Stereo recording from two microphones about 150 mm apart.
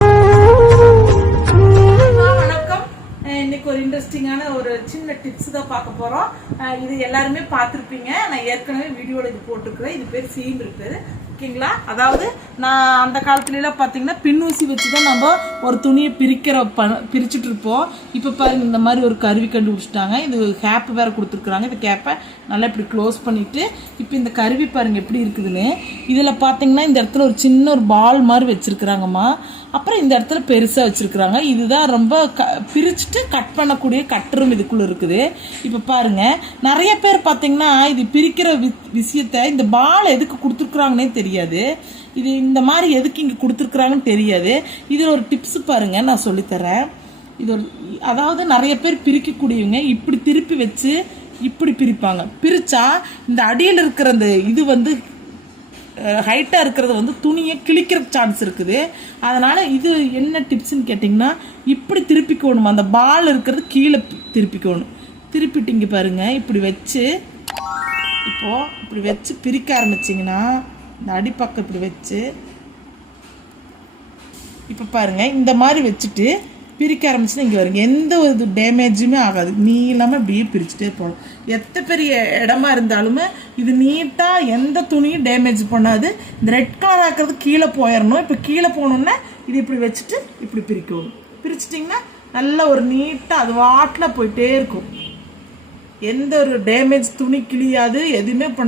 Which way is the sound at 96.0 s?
60° right (ahead or behind).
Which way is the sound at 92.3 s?
55° right (ahead or behind).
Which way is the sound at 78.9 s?
50° right (ahead or behind).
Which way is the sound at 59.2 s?
55° right (ahead or behind).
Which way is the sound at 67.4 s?
Centre (ahead or behind).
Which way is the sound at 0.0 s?
Centre (ahead or behind).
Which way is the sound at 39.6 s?
45° right (ahead or behind).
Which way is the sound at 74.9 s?
45° right (ahead or behind).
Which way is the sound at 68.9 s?
50° right (ahead or behind).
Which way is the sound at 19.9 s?
35° right (ahead or behind).